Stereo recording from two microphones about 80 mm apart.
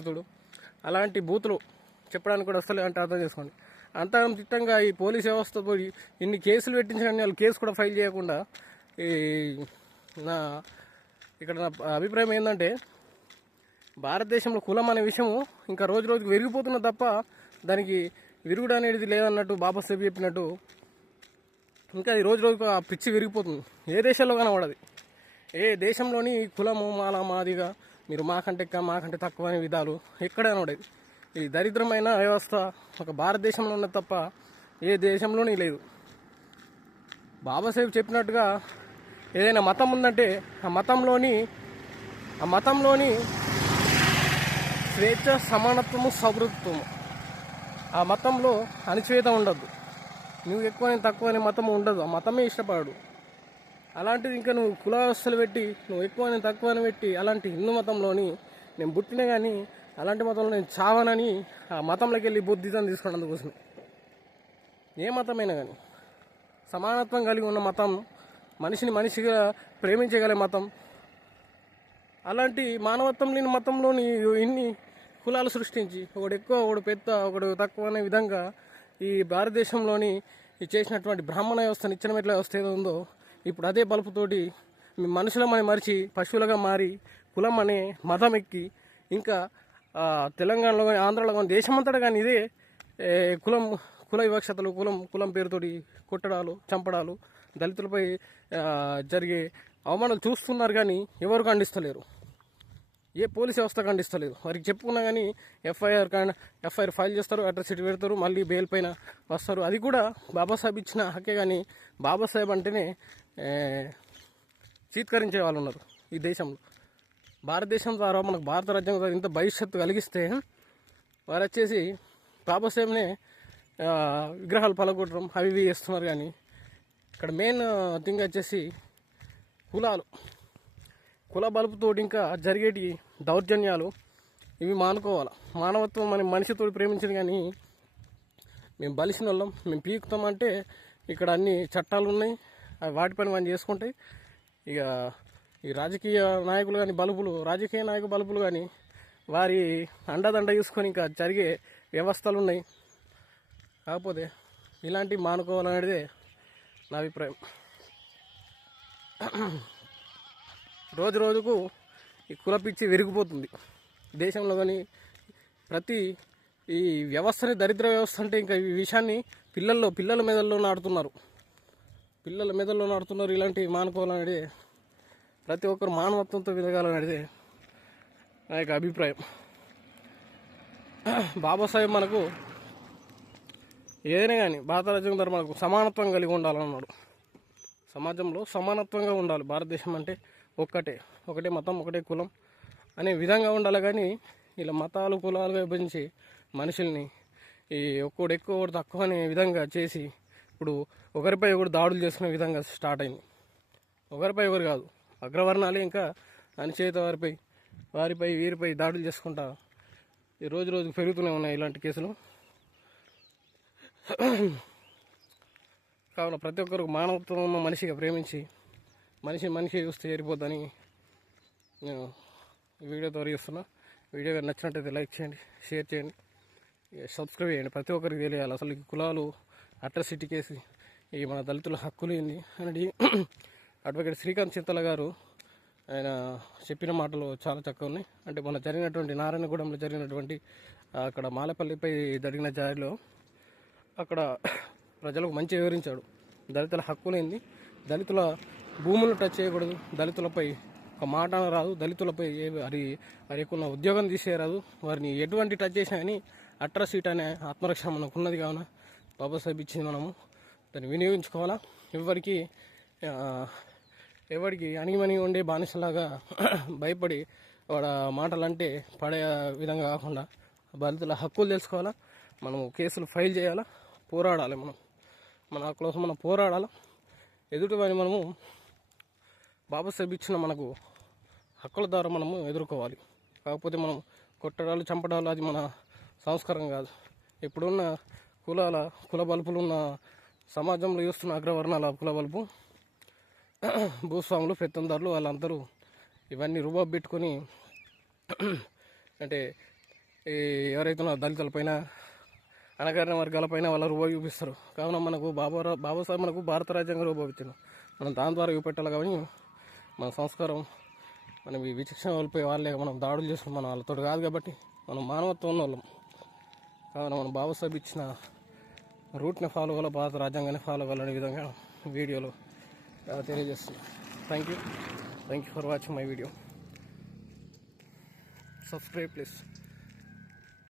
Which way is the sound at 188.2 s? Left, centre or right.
Left.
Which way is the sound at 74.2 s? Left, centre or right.
Left.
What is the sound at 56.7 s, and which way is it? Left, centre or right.
Speech, left.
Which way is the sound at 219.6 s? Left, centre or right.
Left.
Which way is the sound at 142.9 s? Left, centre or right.
Left.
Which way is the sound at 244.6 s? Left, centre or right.
Left.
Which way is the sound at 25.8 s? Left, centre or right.
Left.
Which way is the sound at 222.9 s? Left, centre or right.
Left.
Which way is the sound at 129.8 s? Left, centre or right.
Left.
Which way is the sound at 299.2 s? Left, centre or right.
Left.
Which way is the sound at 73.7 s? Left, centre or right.
Left.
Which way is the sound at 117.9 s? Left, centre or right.
Left.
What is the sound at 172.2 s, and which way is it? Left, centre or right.
Speech, left.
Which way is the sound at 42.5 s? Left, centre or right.
Left.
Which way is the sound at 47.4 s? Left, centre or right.
Left.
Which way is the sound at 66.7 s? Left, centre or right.
Left.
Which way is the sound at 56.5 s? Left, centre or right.
Left.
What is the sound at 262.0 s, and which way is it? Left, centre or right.
Speech, left.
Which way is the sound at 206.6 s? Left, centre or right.
Left.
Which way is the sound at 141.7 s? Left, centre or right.
Left.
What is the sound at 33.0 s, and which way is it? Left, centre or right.
Speech, left.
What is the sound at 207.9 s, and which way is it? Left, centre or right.
A man's voice, left.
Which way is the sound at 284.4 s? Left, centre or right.
Left.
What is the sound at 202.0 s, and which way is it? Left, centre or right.
A man's voice, left.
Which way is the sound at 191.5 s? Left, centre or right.
Left.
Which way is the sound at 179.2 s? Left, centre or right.
Left.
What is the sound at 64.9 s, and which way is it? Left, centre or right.
Speech, left.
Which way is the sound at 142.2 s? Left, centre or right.
Left.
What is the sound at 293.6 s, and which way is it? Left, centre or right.
Speech, left.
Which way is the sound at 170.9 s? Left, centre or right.
Left.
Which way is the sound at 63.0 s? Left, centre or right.
Left.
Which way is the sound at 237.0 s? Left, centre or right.
Left.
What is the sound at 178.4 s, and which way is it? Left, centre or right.
Speech, left.